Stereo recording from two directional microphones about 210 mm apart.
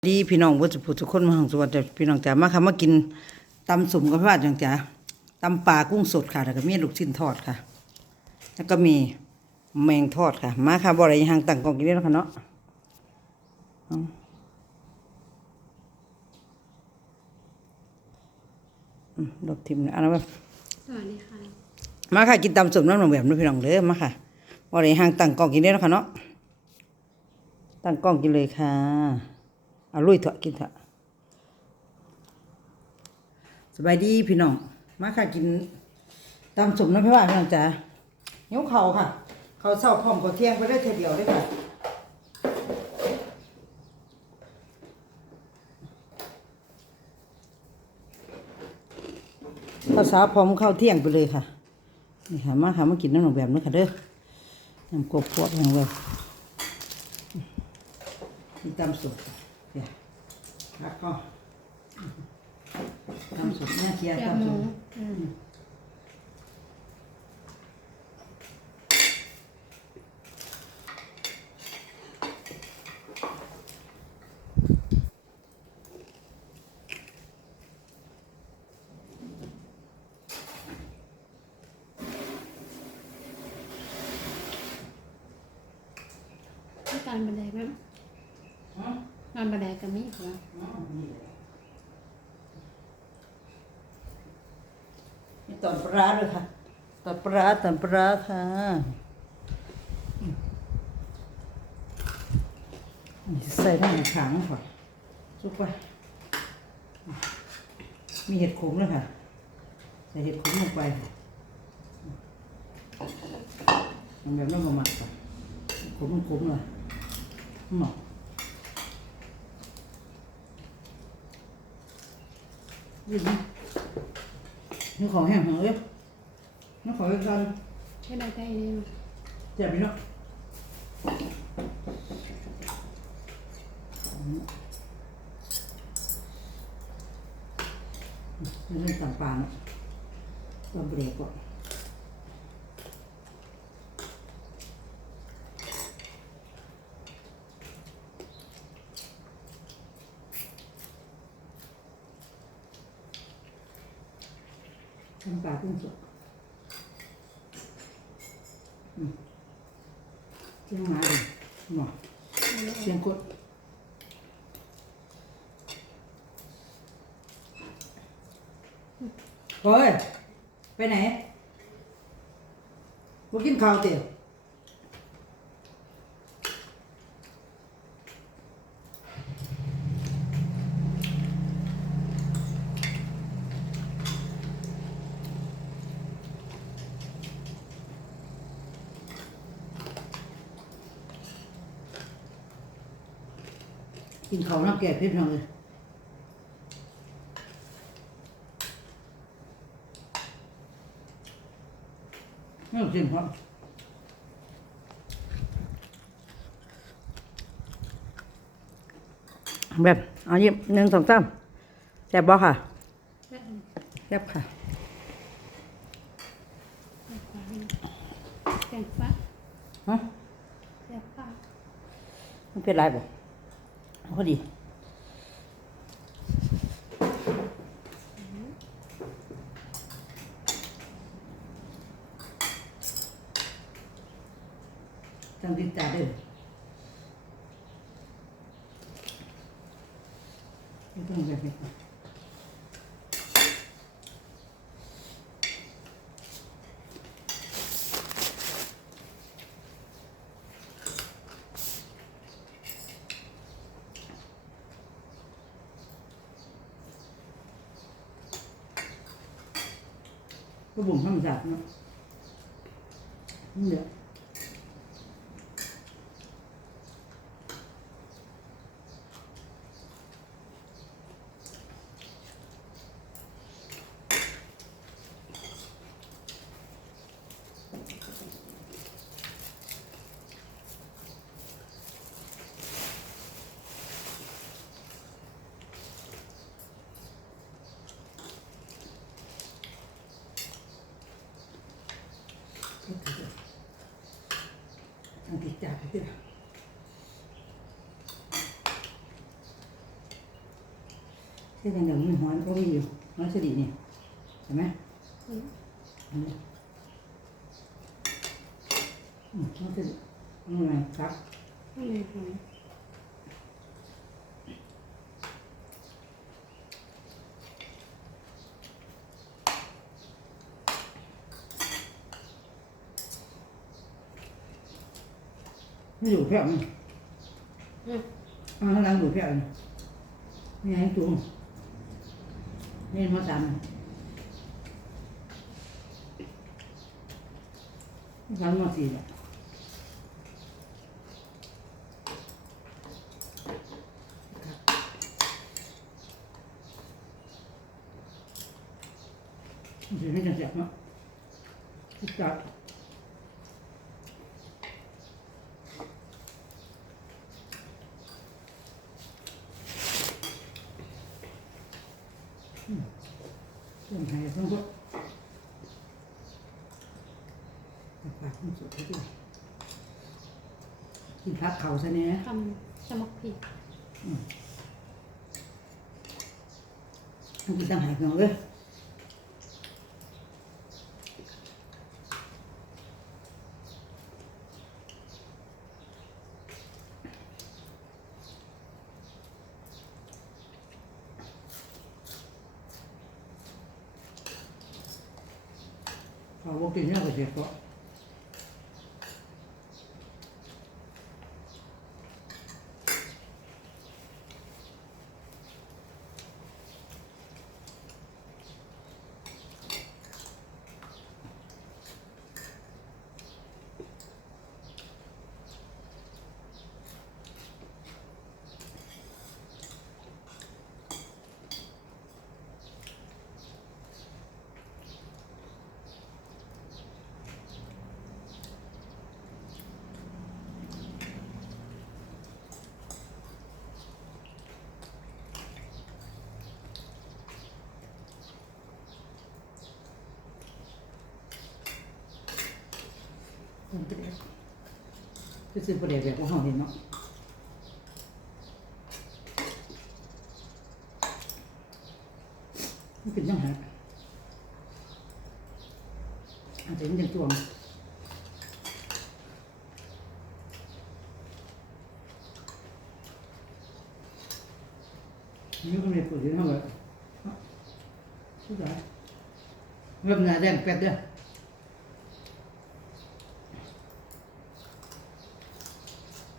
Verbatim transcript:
ดีพี่น้องว่าจะพูดทุกคนมาของสวัสดีพี่น้องจ๋ามาค่ะมากินตำสุ่มกับพี่ว่าจังจ๋าตำปลากุ้งสดค่ะแล้วก็มีลูกชิ้นทอดค่ะแล้วก็มีแมงทอดค่ะมาค่ะบ่อะไรห่างต่างกองกินได้แล้วค่ะเนาะดอกทิมนะอะไรแบบสวัสดีค่ะมาค่ะกินตำสุ่มน้ำหนองแบบนู้นพี่น้องเลยมาค่ะบ่อะไรห่างต่างกองกินได้แล้วค่ะเนาะต่างกองกินเลยค่ะเอาลุยเถอะกินเถอะสบายดีพี่น้องมาค่ะกินตำสุ่มน้ำพี่ว่าพี่น้องจ๋าเนี้ยเขาค่ะเขาเศร้าพร้อมกับเที่ยงไปได้เท่าเดียวได้ค่ะข้าวสาพร้อมข้าวเที่ยงไปเลยค่ะนี่ค่ะมาค่ะมากินน้ำหนองแบบนี้ค่ะเด้อน้ำกบพวกอย่างเลยกินตำสุ่มเนี่ยแล้วก็ตำสุ่มเนี่ยเคี่ยวตำสุ่มการบันไดไหมงานบันไดกันมั้ยคะมีตอนปลาด้วยค่ะตอนปลาตอนปลาค่ะใส่ได้หนึ่งถังค่ะซุปไปมีเห็ดขมด้วยค่ะใส่เห็ดขมลงไปทำแบบนั้นมาหมักค่ะขมขมเลยหมอกนี่ของแห้งของเล็บนี่ของเล็บกันใช่ได้ได้เลยเจ็บไหมเนาะนี่เรื่องต่างๆตัวเบรกก่อนทำปลากุ้งสดเชียงมาเลยหมอเชียงกดโอ้ยไปไหนมากินข้าวเตี๋ยวกินเขาน้ำแก่เพชรหน่อยเลยไม่ต้องกินครับแบบเอาหยิบหนึ่งสองสามแซ่บบ่ค่ะแซ่บค่ะแซ่บฟ้าฮะแซ่บฟ้ามันเป็นไรบ่พอดีจังติดตาเด้อไม่ต้องแบบนี้ ก็บ่มธรรมชาติเนาะนี่แหละทางติดจับไปที่ไหนเส้นอย่างนี้หัวก็มีอยู่หัวสดีนี่เห็นไหมอืมหัวสดีนี่ไงครับนี่ไงไม่อยู่แค่นี้อืมอ่าล้างอยู่แค่นี้นี่ไงจุ่มนี่หัวสามล้างหัวสี่ละจะไม่จะเจ็บเนาะจัดต้นไทรทั้งหมดแต่ปากมันสุดที่ด้วยกินผักเขาซะเนี่ยทำสมกผิดมันกินตั้งหายกันเลยพอว่ากินเนี่ยก็เสียก็จะซื้อประเดี๋ยวแบบว่าห้องเห็นเนาะมันเป็นยังไงอาจจะมันยังจวงนี่ก็ไม่ปวดที่เท่าไหร่สุดท้ายเริ่มหน้าแดงเป็ดเด้อ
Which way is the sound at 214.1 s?
40° left (ahead or behind).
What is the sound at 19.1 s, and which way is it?
Speech, centre (ahead or behind).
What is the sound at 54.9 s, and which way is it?
Speech, 30° left (ahead or behind).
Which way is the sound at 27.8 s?
10° left (ahead or behind).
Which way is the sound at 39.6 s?
40° right (ahead or behind).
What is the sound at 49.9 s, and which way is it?
Speech, 25° left (ahead or behind).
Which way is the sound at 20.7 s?
5° left (ahead or behind).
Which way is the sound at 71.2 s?
25° left (ahead or behind).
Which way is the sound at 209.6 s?
Centre (ahead or behind).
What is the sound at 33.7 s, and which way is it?
Speech, 45° left (ahead or behind).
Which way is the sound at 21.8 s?
Centre (ahead or behind).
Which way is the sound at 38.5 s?
25° right (ahead or behind).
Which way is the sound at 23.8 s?
Centre (ahead or behind).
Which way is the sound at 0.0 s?
Centre (ahead or behind).